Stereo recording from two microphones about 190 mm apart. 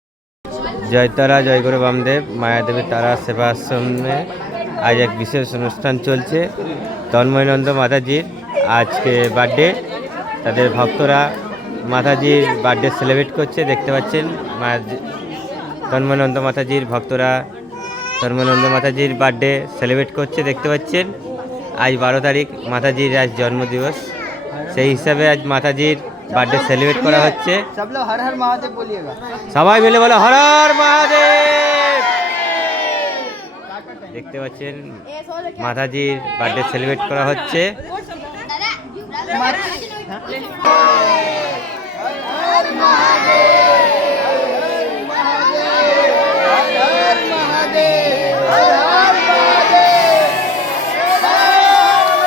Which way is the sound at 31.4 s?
Centre (ahead or behind).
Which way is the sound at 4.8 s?
5° right (ahead or behind).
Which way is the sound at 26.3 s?
5° right (ahead or behind).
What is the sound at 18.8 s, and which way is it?
Speech, 55° right (ahead or behind).